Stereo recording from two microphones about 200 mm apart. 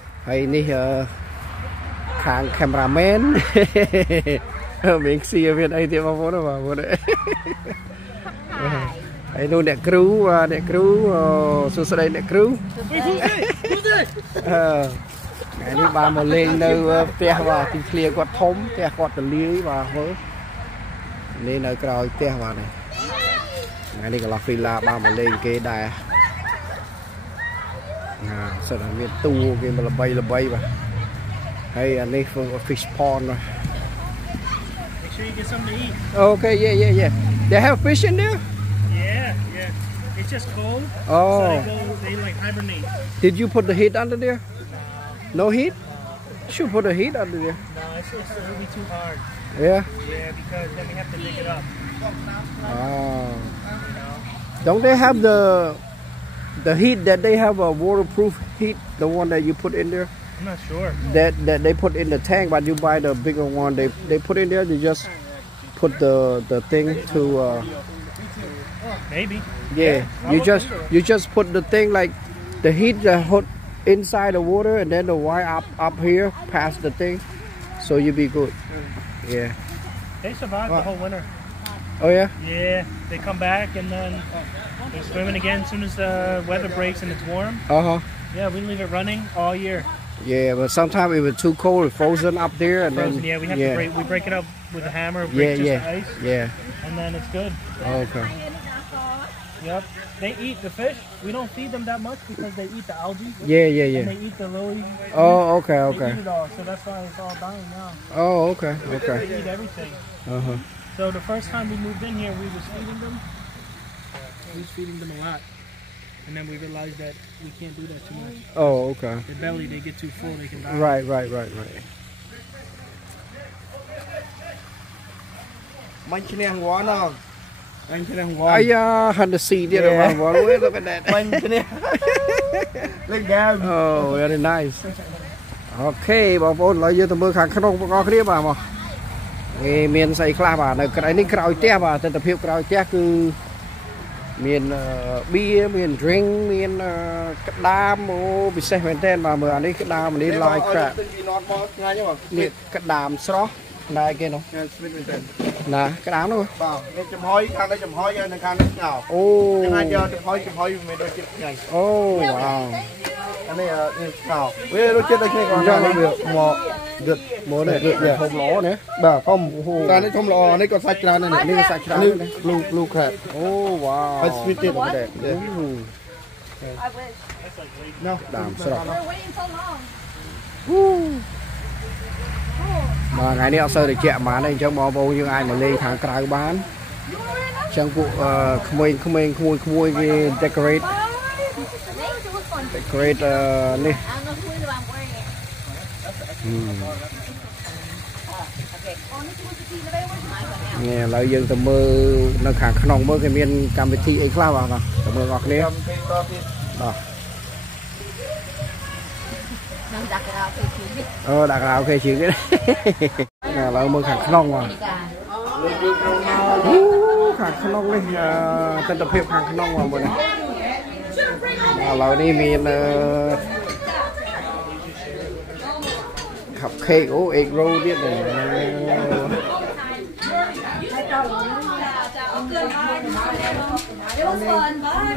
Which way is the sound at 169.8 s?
50° left (ahead or behind).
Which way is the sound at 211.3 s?
15° right (ahead or behind).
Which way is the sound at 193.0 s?
5° right (ahead or behind).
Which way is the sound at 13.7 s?
60° right (ahead or behind).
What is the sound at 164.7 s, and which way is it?
Speech, 10° left (ahead or behind).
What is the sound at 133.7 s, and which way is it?
Speech, 5° right (ahead or behind).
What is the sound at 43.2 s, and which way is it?
Speech, 5° right (ahead or behind).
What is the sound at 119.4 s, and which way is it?
Speech, 70° right (ahead or behind).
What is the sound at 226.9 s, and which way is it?
Speech, 15° left (ahead or behind).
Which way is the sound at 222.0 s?
5° left (ahead or behind).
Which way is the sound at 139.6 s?
10° right (ahead or behind).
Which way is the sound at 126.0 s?
35° left (ahead or behind).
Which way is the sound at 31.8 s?
10° right (ahead or behind).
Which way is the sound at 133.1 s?
20° right (ahead or behind).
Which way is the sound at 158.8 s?
5° right (ahead or behind).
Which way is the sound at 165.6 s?
5° right (ahead or behind).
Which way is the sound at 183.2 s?
15° right (ahead or behind).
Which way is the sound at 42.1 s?
55° left (ahead or behind).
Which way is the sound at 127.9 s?
50° left (ahead or behind).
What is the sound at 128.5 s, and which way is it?
Speech, 5° left (ahead or behind).